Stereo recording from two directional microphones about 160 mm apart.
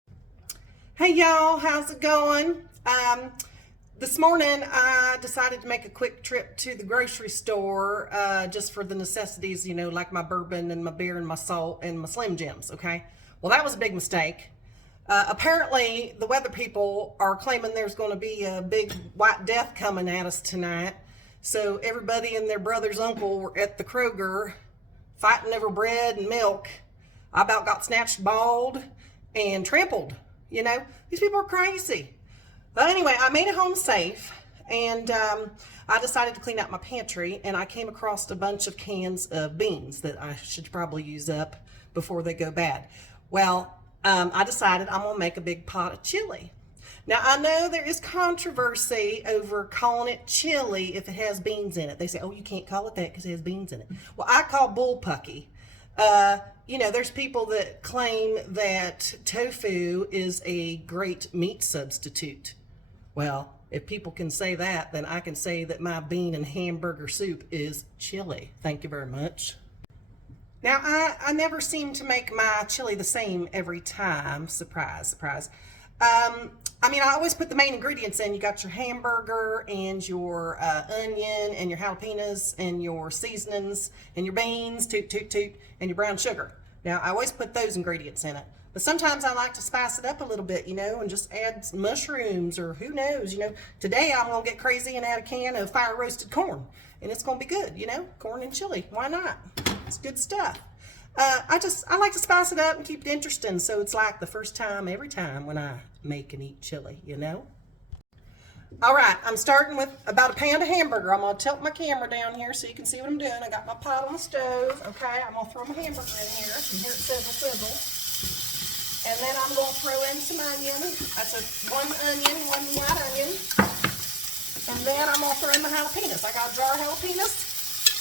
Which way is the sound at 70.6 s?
15° right (ahead or behind).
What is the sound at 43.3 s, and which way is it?
A man's voice, 10° right (ahead or behind).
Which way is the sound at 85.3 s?
15° right (ahead or behind).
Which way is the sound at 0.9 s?
15° right (ahead or behind).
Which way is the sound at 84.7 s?
15° right (ahead or behind).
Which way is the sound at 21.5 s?
15° right (ahead or behind).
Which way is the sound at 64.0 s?
10° right (ahead or behind).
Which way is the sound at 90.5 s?
15° right (ahead or behind).